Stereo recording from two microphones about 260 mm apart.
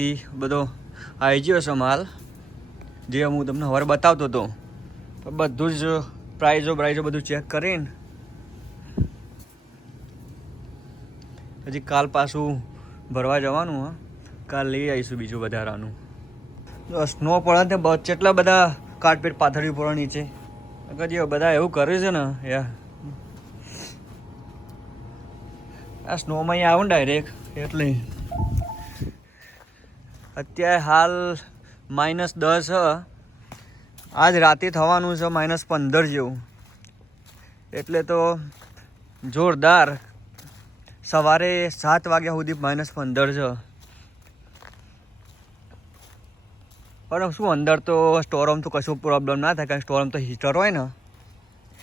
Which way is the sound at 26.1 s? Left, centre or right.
Centre.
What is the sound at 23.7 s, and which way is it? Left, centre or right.
Snort, centre.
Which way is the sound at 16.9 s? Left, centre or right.
Centre.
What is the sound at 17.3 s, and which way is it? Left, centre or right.
Speech, centre.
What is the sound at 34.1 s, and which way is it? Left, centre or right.
Speech, centre.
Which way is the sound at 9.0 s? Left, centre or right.
Centre.